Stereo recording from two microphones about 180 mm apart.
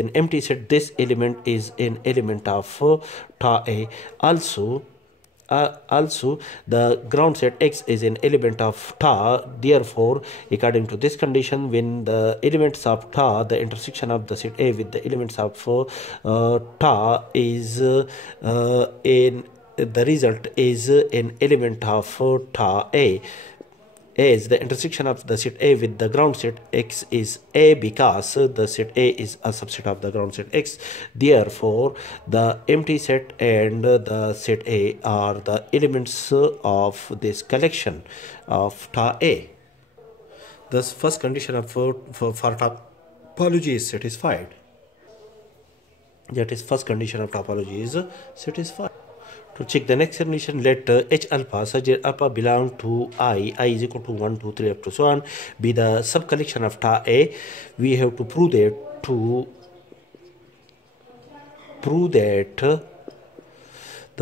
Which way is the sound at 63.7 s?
40° left (ahead or behind).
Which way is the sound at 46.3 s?
40° left (ahead or behind).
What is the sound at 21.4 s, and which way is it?
Speech, 45° left (ahead or behind).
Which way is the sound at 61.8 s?
40° left (ahead or behind).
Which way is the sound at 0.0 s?
40° left (ahead or behind).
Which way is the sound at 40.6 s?
55° left (ahead or behind).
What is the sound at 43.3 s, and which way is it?
Speech, 55° left (ahead or behind).